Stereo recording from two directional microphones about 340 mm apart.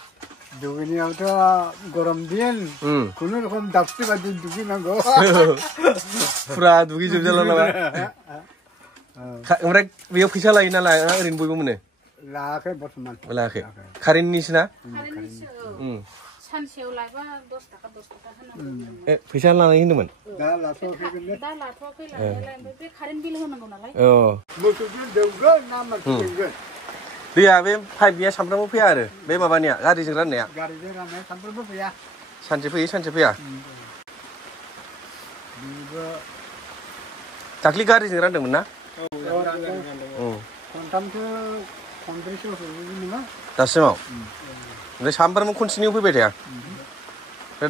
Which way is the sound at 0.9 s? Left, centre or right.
Centre.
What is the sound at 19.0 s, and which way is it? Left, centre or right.
Speech, right.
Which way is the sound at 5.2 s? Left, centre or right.
Centre.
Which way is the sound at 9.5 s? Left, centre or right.
Centre.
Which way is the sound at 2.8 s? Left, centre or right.
Centre.